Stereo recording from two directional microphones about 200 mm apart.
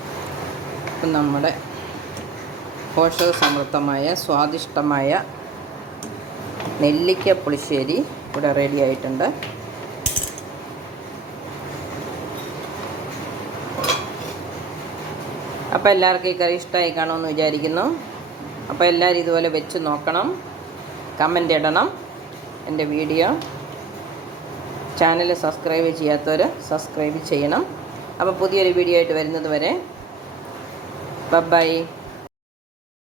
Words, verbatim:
അപ്പം നമ്മുടെ പോഷകസമൃദ്ധമായ സ്വാദിഷ്ടമായ നെല്ലിക്ക പുളിശ്ശേരി ഇവിടെ റെഡി ആയിട്ടുണ്ട്. അപ്പോൾ എല്ലാവർക്കും ഈ കറി ഇഷ്ടമായി കാണുമെന്ന് വിചാരിക്കുന്നു. അപ്പോൾ എല്ലാവരും ഇതുപോലെ വെച്ച് നോക്കണം, കമൻ്റ് ഇടണം. എൻ്റെ വീഡിയോ ചാനൽ സബ്സ്ക്രൈബ് ചെയ്യാത്തവർ സബ്സ്ക്രൈബ് ചെയ്യണം. അപ്പോൾ പുതിയൊരു വീഡിയോ ആയിട്ട് വരുന്നത് വരെ ബൈ.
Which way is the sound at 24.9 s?
20° right (ahead or behind).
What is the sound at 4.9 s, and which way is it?
Speech, 15° right (ahead or behind).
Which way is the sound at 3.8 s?
35° right (ahead or behind).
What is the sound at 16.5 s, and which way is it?
A woman's voice, 20° right (ahead or behind).